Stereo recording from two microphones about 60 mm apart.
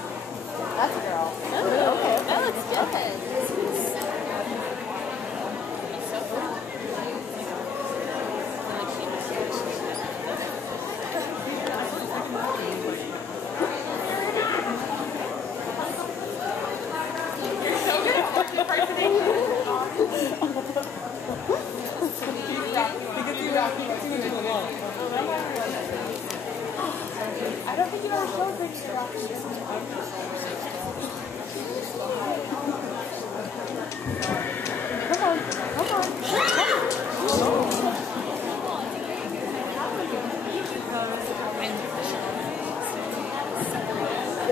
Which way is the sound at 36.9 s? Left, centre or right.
Left.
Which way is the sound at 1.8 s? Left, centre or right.
Left.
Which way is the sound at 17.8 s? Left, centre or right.
Left.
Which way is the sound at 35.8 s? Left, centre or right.
Centre.